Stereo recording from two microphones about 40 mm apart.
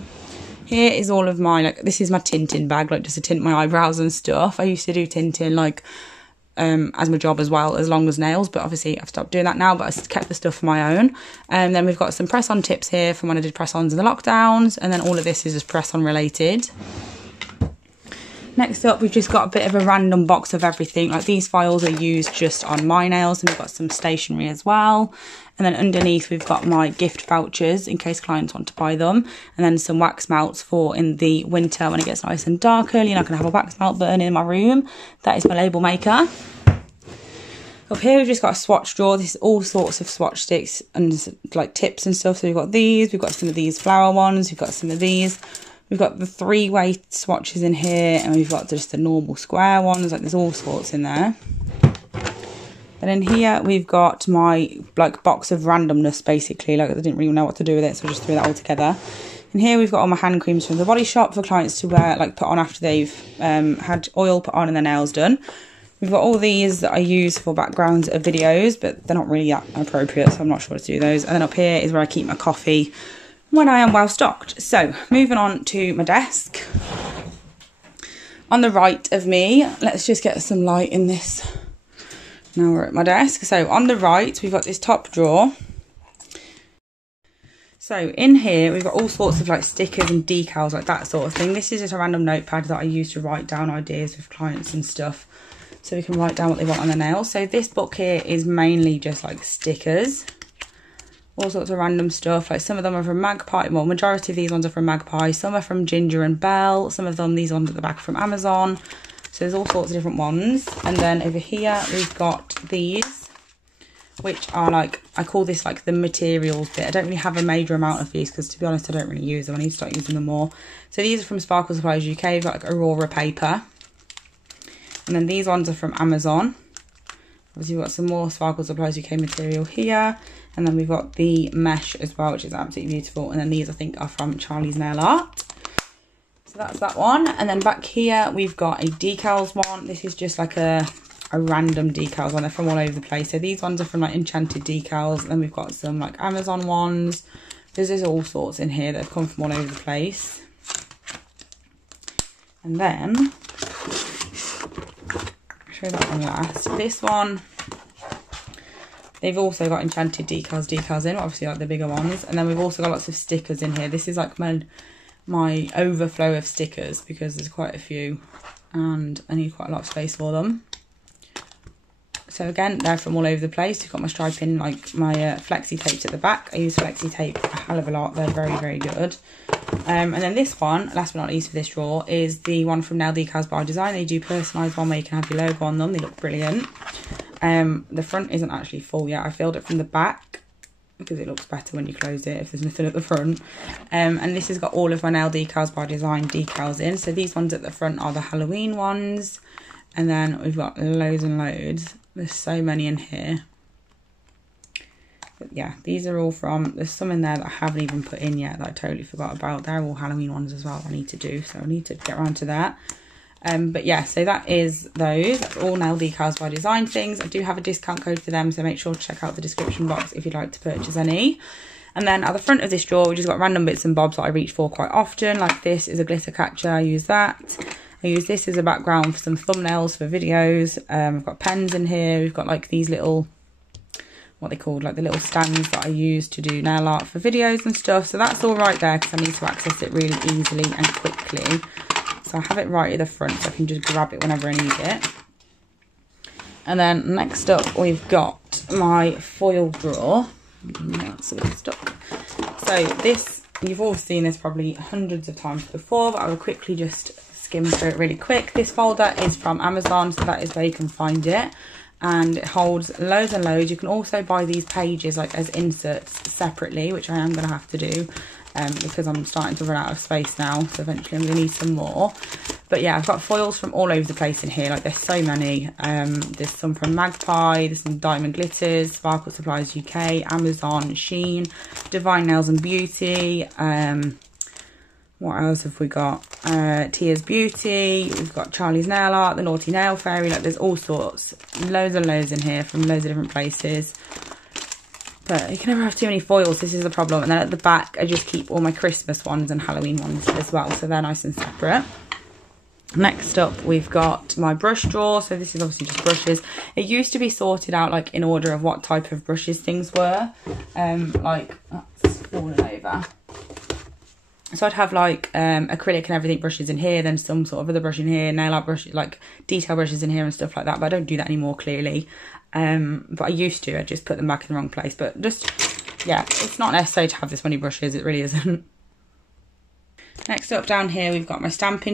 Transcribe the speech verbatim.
Here is all of my, like, this is my tinting bag, like, just to tint my eyebrows and stuff. I used to do tinting, like, um, as my job as well, as long as nails, but obviously I've stopped doing that now, but I kept the stuff for my own. And then we've got some press-on tips here from when I did press-ons in the lockdowns, and then all of this is just press-on related. Next up, we've just got a bit of a random box of everything. Like, these files are used just on my nails, and we've got some stationery as well. And then underneath, we've got my gift vouchers in case clients want to buy them. And then some wax melts for in the winter when it gets nice and dark early and I can have a wax melt burn in my room. That is my label maker. Up here, we've just got a swatch drawer. This is all sorts of swatch sticks and like tips and stuff. So we've got these, we've got some of these flower ones, we've got some of these. We've got the three-way swatches in here, and we've got just the normal square ones. Like, there's all sorts in there. And in here, we've got my, like, box of randomness, basically. Like, I didn't really know what to do with it, so I just threw that all together. And here, we've got all my hand creams from the Body Shop for clients to wear, like, put on after they've um, had oil put on and their nails done. We've got all these that I use for backgrounds of videos, but they're not really that appropriate, so I'm not sure to do those. And then up here is where I keep my coffee when I am well stocked. So moving on to my desk. On the right of me, let's just get some light in this. Now we're at my desk. So on the right, we've got this top drawer. So in here, we've got all sorts of like stickers and decals, like that sort of thing. This is just a random notepad that I use to write down ideas with clients and stuff. So we can write down what they want on their nails. So this book here is mainly just like stickers. All sorts of random stuff, like some of them are from Magpie, well, majority of these ones are from Magpie, some are from Ginger and Belle, some of them, these ones at the back, from Amazon. So there's all sorts of different ones. And then over here we've got these, which are like, I call this like the materials bit. I don't really have a major amount of these because, to be honest, I don't really use them. I need to start using them more. So these are from Sparkle Supplies U K. We've got like Aurora paper. And then these ones are from Amazon. Obviously we've got some more Sparkle Supplies U K material here. And then we've got the mesh as well, which is absolutely beautiful. And then these, I think, are from Charlie's Nail Art. So that's that one. And then back here, we've got a decals one. This is just like a, a random decals one. They're from all over the place. So these ones are from like Enchanted Decals. And then we've got some like Amazon ones. There's just all sorts in here that have come from all over the place. And then, I'll show that one last. This one, they've also got Enchanted Decals decals in, obviously like the bigger ones. And then we've also got lots of stickers in here. This is like my, my overflow of stickers because there's quite a few and I need quite a lot of space for them. So again, they're from all over the place. You've got my striping, like my uh, flexi tapes at the back. I use flexi tape a hell of a lot. They're very, very good. Um, and then this one, last but not least for this drawer, is the one from Nail Decals by Design. They do personalised one where you can have your logo on them. They look brilliant. Um, the front isn't actually full yet. I filled it from the back because it looks better when you close it if there's nothing at the front. Um, and this has got all of my Nail Decals by Design decals in. So these ones at the front are the Halloween ones. And then we've got loads and loads. There's so many in here. But yeah, these are all from, there's some in there that I haven't even put in yet that I totally forgot about. They're all Halloween ones as well I need to do. So I need to get around to that. Um, but yeah, so that is those. That's all Nail Decals by Design things. I do have a discount code for them, so make sure to check out the description box if you'd like to purchase any. And then at the front of this drawer, we just got random bits and bobs that I reach for quite often. Like this is a glitter catcher, I use that. I use this as a background for some thumbnails for videos. Um, I've got pens in here. We've got like these little, what they called, like the little stands that I use to do nail art for videos and stuff. So that's all right there because I need to access it really easily and quickly. So I have it right at the front so I can just grab it whenever I need it. And then next up we've got my foil drawer. So this, you've all seen this probably hundreds of times before, but I will quickly just skim through it really quick. This folder is from Amazon, so that is where you can find it. And it holds loads and loads. You can also buy these pages like as inserts separately, which I am going to have to do. Um, because I'm starting to run out of space now, so eventually I'm going to need some more. But yeah, I've got foils from all over the place in here, like there's so many. Um, there's some from Magpie, there's some Diamond Glitters, Sparkle Supplies U K, Amazon, Shein, Divine Nails and Beauty. Um, what else have we got? Uh, Tia's Beauty, we've got Charlie's Nail Art, the Naughty Nail Fairy, like there's all sorts. Loads and loads in here from loads of different places. But you can never have too many foils, this is the problem. And then at the back, I just keep all my Christmas ones and Halloween ones as well. So they're nice and separate. Next up, we've got my brush drawer. So this is obviously just brushes. It used to be sorted out like in order of what type of brushes things were. Um, like, that's fallen over. So I'd have like um, acrylic and everything brushes in here, then some sort of other brush in here, nail art brushes, like detail brushes in here and stuff like that. But I don't do that anymore, clearly. Um, but I used to, I just put them back in the wrong place. But just, yeah, it's not necessary to have this many brushes, it really isn't. Next up down here, we've got my stamping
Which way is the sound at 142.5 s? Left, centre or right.
Centre.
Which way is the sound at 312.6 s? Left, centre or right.
Left.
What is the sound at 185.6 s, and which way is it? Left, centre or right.
Speech, right.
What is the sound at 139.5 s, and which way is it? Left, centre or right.
Speech, centre.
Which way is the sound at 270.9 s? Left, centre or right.
Centre.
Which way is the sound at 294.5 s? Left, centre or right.
Centre.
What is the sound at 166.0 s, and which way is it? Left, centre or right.
Speech, right.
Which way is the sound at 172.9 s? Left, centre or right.
Centre.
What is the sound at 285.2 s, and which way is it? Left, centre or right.
Speech, right.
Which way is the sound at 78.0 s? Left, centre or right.
Centre.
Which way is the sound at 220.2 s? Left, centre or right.
Right.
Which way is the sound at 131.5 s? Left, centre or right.
Centre.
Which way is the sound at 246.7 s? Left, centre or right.
Centre.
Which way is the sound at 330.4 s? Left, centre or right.
Left.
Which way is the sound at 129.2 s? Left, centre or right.
Centre.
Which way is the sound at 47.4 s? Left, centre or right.
Centre.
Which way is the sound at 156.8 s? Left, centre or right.
Right.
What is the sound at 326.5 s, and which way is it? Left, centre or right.
Speech, right.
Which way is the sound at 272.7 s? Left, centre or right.
Right.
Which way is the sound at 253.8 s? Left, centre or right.
Right.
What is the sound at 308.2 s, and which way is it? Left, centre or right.
Speech, right.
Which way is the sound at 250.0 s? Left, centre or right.
Centre.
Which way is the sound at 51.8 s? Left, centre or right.
Centre.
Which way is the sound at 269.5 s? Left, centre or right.
Right.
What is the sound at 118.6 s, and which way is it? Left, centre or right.
Speech, right.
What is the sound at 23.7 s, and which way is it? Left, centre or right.
Speech, centre.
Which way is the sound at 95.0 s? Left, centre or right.
Right.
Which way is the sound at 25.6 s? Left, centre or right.
Centre.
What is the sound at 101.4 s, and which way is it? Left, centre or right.
Speech, right.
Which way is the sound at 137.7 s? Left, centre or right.
Right.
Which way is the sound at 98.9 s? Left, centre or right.
Right.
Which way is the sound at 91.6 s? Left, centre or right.
Centre.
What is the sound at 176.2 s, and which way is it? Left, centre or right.
Speech, right.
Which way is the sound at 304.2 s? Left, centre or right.
Right.